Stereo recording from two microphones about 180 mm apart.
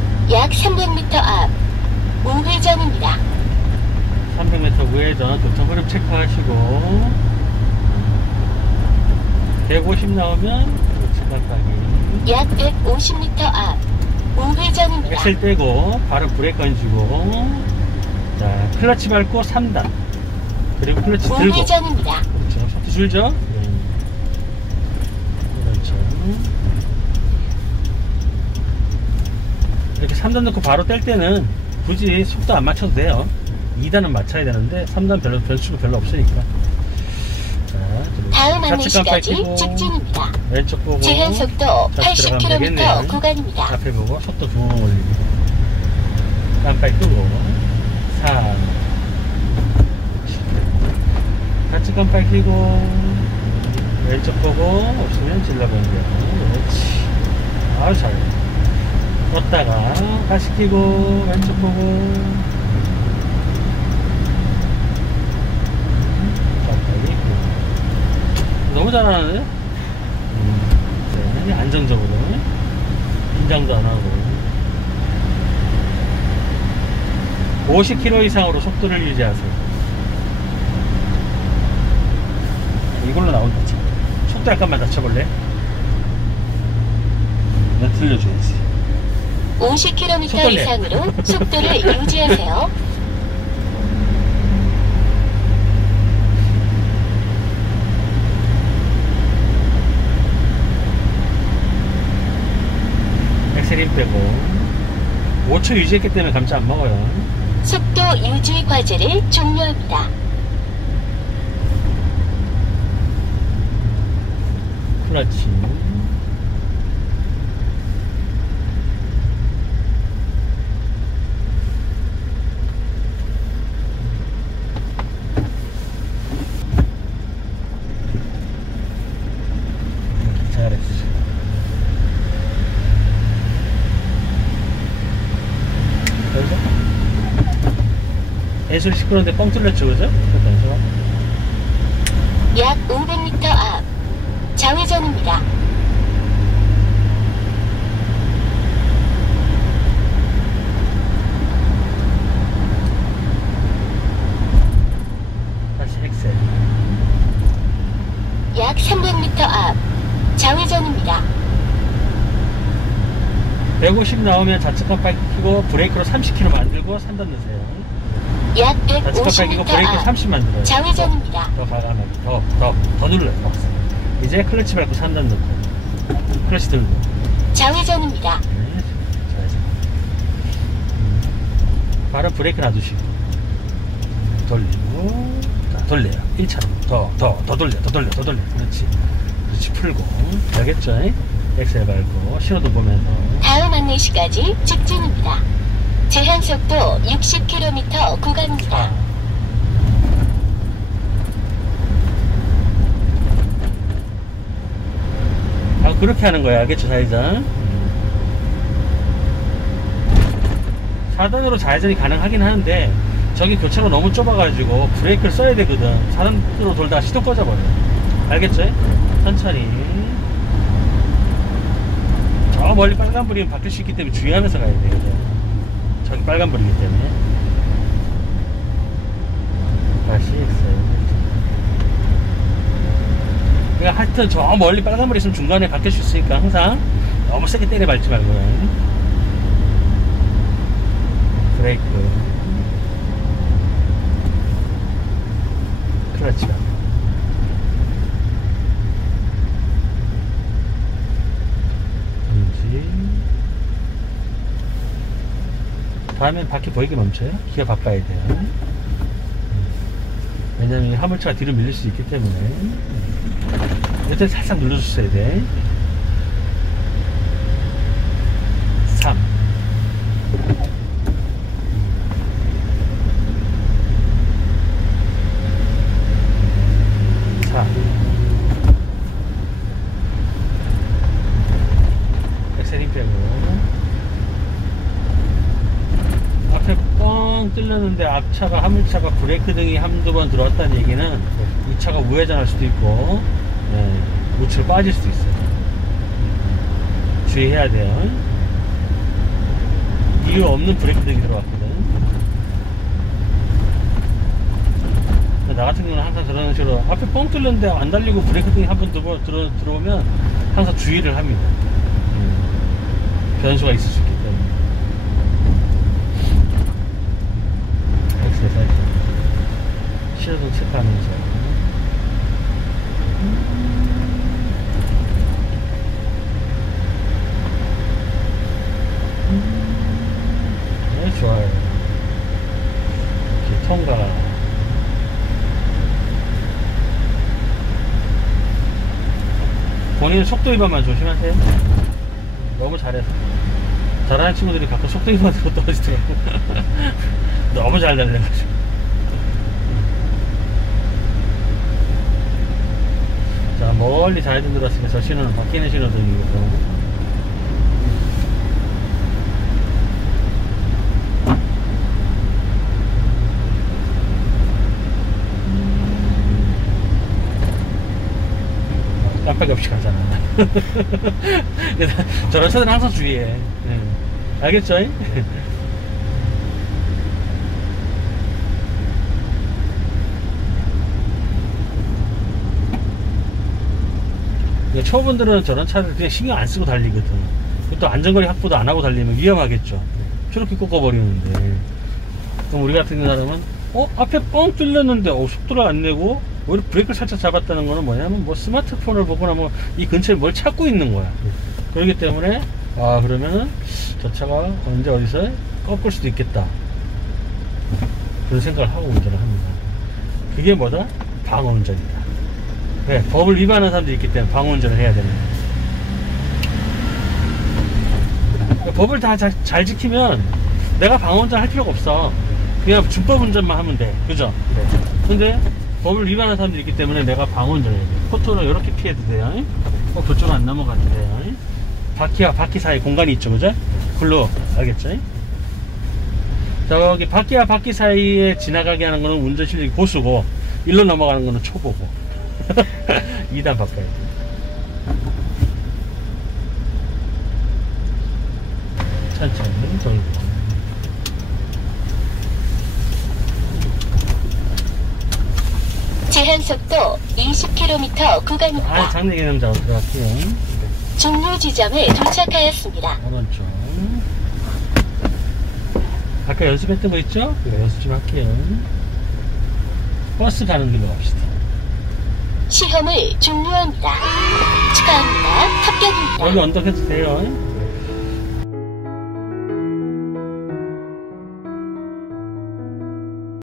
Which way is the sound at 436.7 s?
55° right (ahead or behind).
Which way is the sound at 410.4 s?
55° right (ahead or behind).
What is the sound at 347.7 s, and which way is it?
Speech, 55° right (ahead or behind).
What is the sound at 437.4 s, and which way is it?
Speech, 55° right (ahead or behind).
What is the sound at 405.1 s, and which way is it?
Speech, 55° right (ahead or behind).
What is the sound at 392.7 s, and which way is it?
Speech, 55° right (ahead or behind).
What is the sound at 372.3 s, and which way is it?
Speech, 55° right (ahead or behind).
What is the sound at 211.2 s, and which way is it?
Speech, 50° right (ahead or behind).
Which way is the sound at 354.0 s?
55° right (ahead or behind).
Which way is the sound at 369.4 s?
55° right (ahead or behind).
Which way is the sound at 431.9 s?
60° right (ahead or behind).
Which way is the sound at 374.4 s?
55° right (ahead or behind).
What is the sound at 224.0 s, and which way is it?
Speech, 50° right (ahead or behind).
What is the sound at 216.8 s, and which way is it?
Speech, 55° right (ahead or behind).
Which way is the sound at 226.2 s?
55° right (ahead or behind).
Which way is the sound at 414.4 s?
55° right (ahead or behind).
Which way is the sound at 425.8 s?
55° right (ahead or behind).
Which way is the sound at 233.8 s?
55° right (ahead or behind).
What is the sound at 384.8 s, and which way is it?
Speech, 55° right (ahead or behind).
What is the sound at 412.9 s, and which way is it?
Speech, 55° right (ahead or behind).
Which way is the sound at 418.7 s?
55° right (ahead or behind).